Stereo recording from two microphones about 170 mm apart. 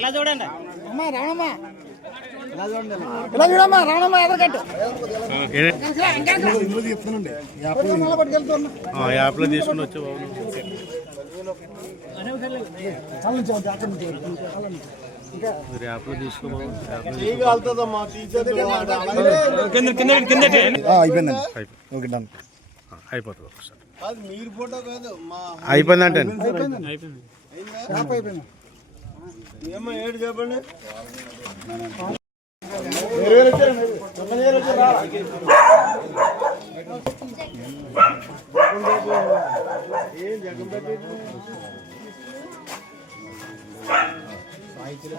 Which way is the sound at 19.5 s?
35° right (ahead or behind).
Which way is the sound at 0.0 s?
50° right (ahead or behind).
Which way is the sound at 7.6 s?
50° left (ahead or behind).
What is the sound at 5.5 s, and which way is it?
A man's voice, centre (ahead or behind).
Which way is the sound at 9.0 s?
Centre (ahead or behind).